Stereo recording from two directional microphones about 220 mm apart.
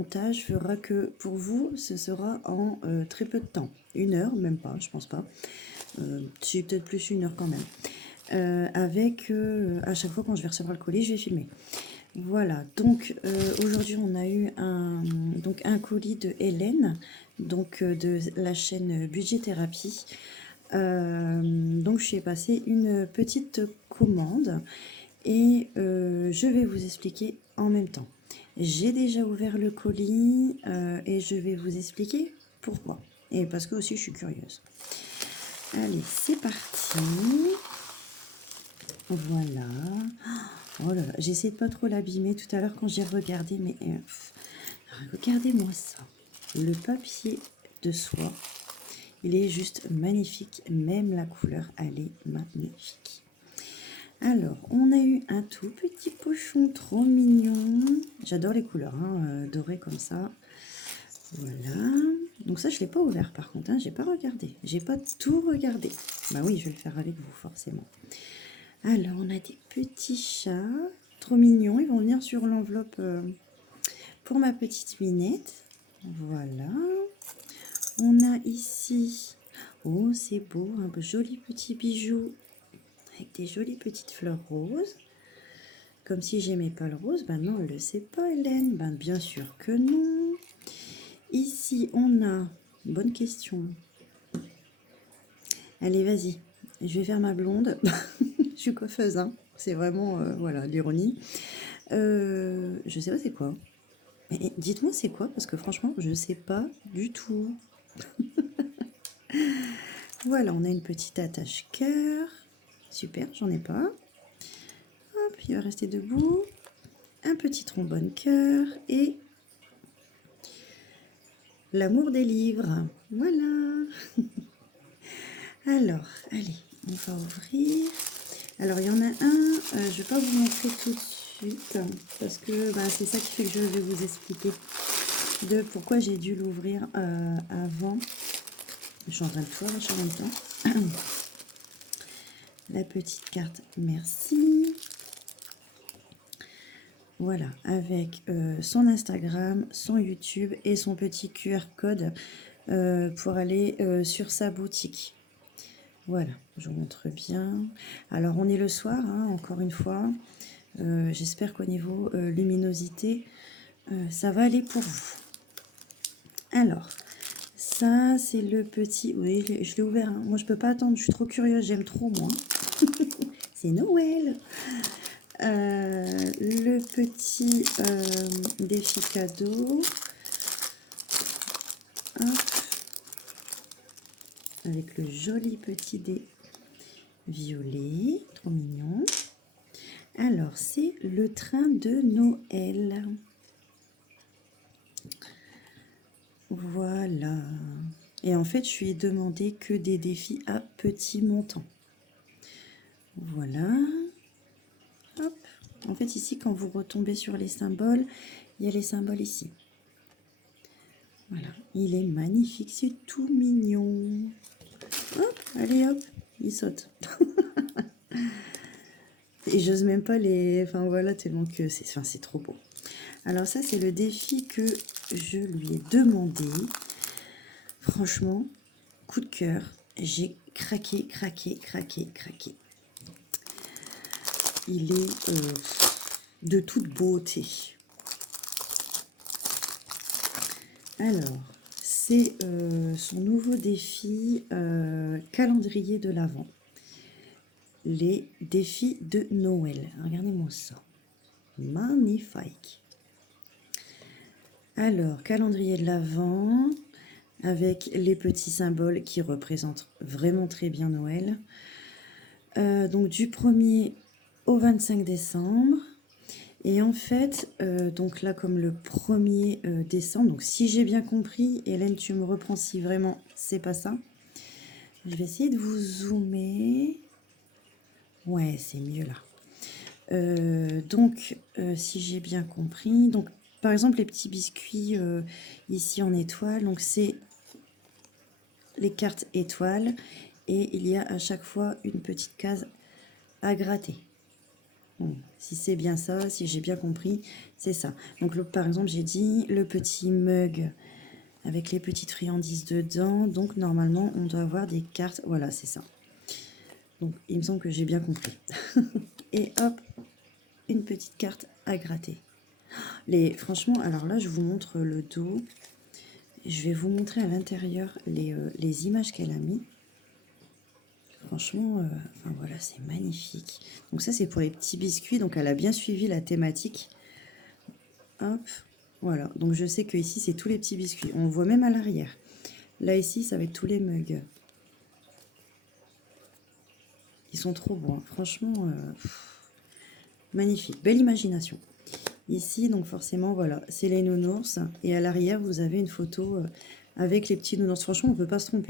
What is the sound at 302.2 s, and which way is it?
Speech, 50° left (ahead or behind).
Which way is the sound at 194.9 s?
50° left (ahead or behind).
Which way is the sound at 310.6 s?
50° left (ahead or behind).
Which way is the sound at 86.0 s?
50° left (ahead or behind).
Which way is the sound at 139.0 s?
50° left (ahead or behind).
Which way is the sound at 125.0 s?
50° left (ahead or behind).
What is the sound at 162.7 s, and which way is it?
Speech, 50° left (ahead or behind).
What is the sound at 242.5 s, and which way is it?
Speech, 50° left (ahead or behind).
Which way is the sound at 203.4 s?
50° left (ahead or behind).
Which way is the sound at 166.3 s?
50° left (ahead or behind).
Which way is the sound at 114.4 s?
50° left (ahead or behind).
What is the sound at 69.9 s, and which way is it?
Speech, 50° left (ahead or behind).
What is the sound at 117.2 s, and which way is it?
Speech, 50° left (ahead or behind).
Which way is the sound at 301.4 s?
55° left (ahead or behind).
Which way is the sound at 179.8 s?
5° right (ahead or behind).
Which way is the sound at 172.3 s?
5° right (ahead or behind).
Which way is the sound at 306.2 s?
50° left (ahead or behind).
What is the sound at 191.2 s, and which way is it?
Speech, 50° left (ahead or behind).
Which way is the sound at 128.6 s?
50° left (ahead or behind).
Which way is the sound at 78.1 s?
55° left (ahead or behind).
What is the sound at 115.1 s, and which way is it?
Speech, 50° left (ahead or behind).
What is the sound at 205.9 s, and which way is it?
Speech, 50° left (ahead or behind).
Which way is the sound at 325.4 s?
50° left (ahead or behind).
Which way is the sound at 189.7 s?
50° left (ahead or behind).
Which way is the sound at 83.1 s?
50° left (ahead or behind).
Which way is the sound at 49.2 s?
50° left (ahead or behind).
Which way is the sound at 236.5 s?
50° left (ahead or behind).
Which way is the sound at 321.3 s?
50° left (ahead or behind).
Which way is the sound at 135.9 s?
50° left (ahead or behind).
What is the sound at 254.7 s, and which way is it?
Speech, 50° left (ahead or behind).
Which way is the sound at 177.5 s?
Centre (ahead or behind).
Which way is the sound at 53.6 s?
50° left (ahead or behind).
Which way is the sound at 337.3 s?
50° left (ahead or behind).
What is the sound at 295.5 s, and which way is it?
Speech, 50° left (ahead or behind).